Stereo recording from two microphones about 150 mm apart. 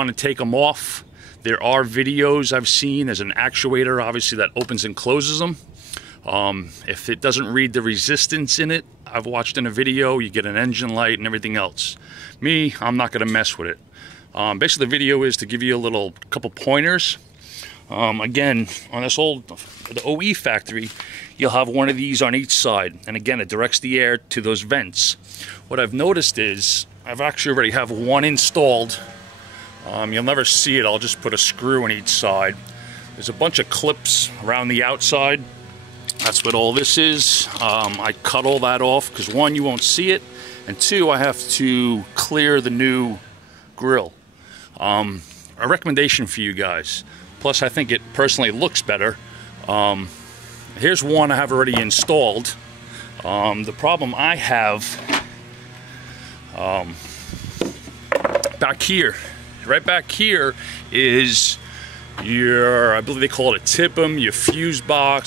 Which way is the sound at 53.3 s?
Centre (ahead or behind).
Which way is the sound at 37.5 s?
30° right (ahead or behind).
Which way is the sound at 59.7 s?
10° right (ahead or behind).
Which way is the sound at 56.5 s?
10° right (ahead or behind).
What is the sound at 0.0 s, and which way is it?
Speech, 15° right (ahead or behind).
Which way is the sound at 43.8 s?
20° right (ahead or behind).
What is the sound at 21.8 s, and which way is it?
Speech, 15° right (ahead or behind).